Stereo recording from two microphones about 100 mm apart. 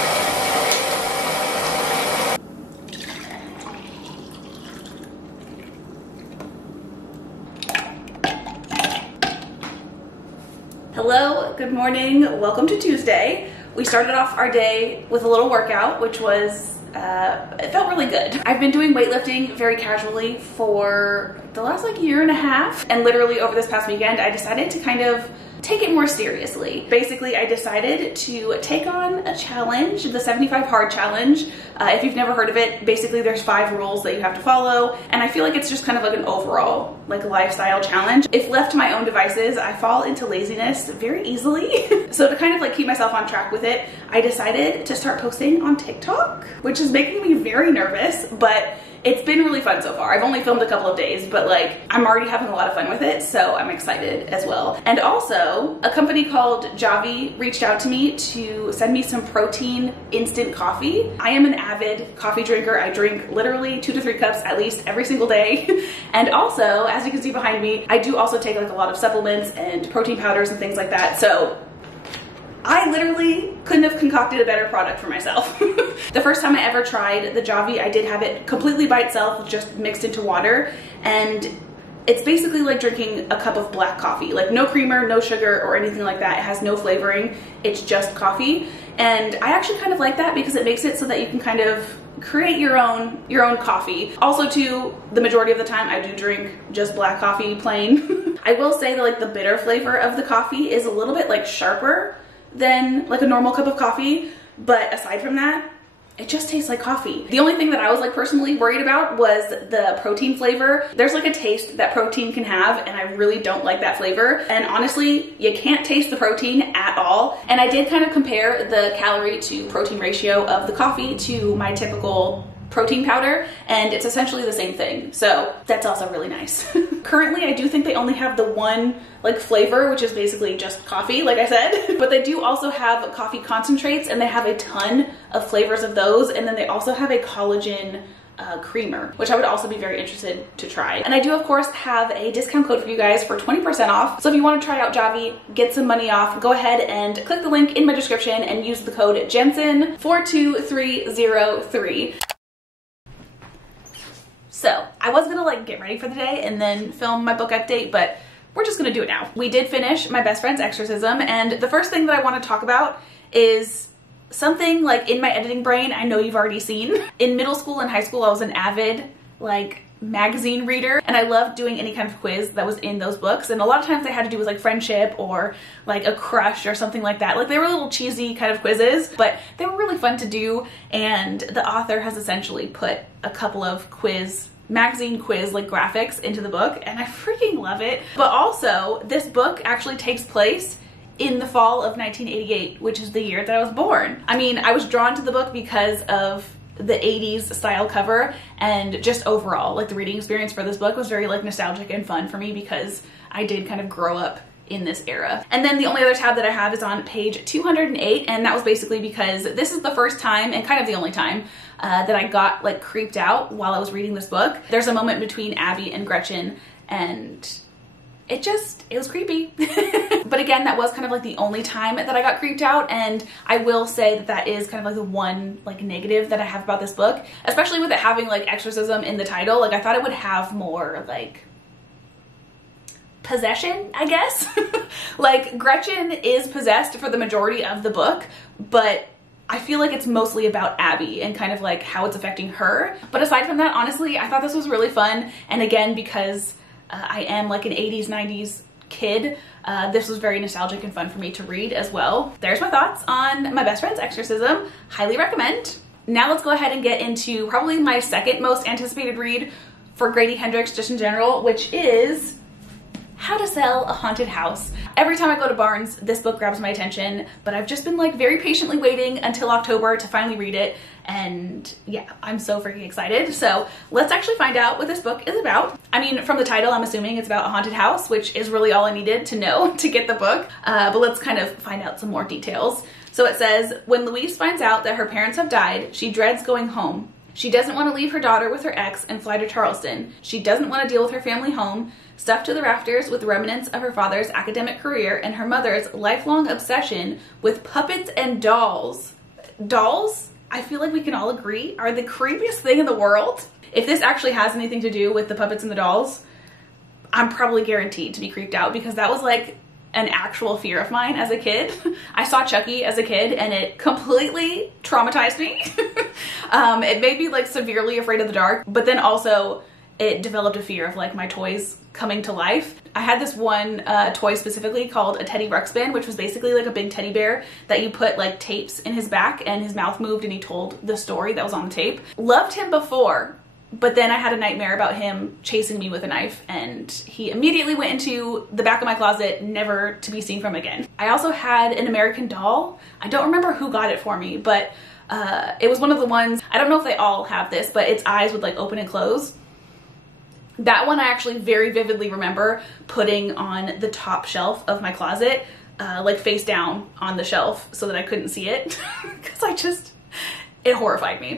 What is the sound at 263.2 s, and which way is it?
A woman's voice, 5° right (ahead or behind).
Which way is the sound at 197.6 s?
5° right (ahead or behind).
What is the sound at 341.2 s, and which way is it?
A woman's voice, 15° right (ahead or behind).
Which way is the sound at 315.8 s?
5° right (ahead or behind).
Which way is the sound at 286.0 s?
15° right (ahead or behind).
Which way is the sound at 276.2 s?
10° left (ahead or behind).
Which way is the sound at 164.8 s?
5° right (ahead or behind).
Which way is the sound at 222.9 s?
Centre (ahead or behind).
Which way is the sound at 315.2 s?
15° right (ahead or behind).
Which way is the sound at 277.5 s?
Centre (ahead or behind).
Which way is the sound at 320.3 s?
15° right (ahead or behind).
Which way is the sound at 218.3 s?
Centre (ahead or behind).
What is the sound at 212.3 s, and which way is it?
A woman's voice, 5° right (ahead or behind).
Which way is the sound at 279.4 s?
10° right (ahead or behind).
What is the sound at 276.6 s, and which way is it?
Speech, 15° right (ahead or behind).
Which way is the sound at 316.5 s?
5° right (ahead or behind).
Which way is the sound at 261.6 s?
15° left (ahead or behind).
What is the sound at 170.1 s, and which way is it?
Speech, 5° right (ahead or behind).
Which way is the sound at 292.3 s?
15° right (ahead or behind).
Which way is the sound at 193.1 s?
Centre (ahead or behind).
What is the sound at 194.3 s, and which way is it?
A woman's voice, 10° right (ahead or behind).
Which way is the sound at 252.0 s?
Centre (ahead or behind).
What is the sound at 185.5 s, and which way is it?
A woman's voice, 10° right (ahead or behind).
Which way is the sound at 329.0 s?
5° right (ahead or behind).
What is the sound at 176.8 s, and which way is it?
Speech, 15° right (ahead or behind).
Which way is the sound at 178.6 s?
Centre (ahead or behind).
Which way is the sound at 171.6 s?
15° right (ahead or behind).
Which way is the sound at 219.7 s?
15° right (ahead or behind).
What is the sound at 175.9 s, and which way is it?
Speech, 5° right (ahead or behind).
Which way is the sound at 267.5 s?
Centre (ahead or behind).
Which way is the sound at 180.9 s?
5° right (ahead or behind).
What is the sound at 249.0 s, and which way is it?
A woman's voice, 5° right (ahead or behind).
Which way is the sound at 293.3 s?
5° left (ahead or behind).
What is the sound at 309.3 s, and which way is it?
A woman's voice, centre (ahead or behind).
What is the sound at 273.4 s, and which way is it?
Speech, centre (ahead or behind).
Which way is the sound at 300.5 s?
Centre (ahead or behind).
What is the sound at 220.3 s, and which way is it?
A woman's voice, 5° right (ahead or behind).